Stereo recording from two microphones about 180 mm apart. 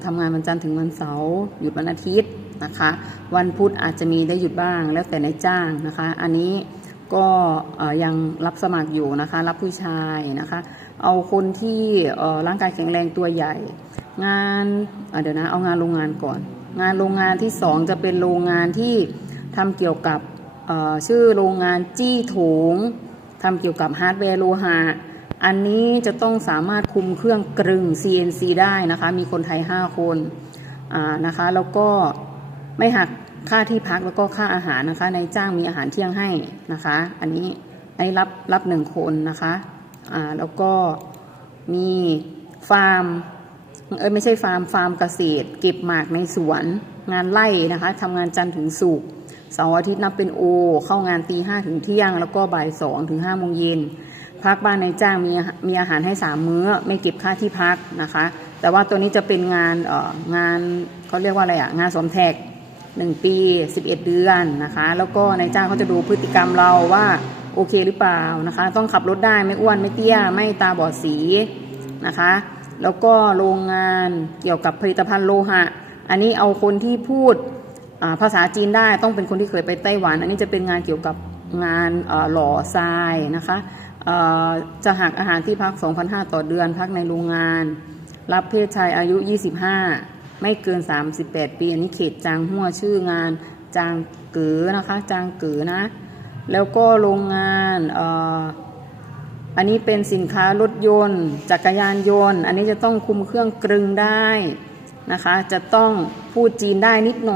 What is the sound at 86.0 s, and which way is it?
A woman's voice, 15° left (ahead or behind).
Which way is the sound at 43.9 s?
15° left (ahead or behind).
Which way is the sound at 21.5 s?
15° left (ahead or behind).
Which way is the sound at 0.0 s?
15° left (ahead or behind).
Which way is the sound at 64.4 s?
15° left (ahead or behind).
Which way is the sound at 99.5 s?
15° left (ahead or behind).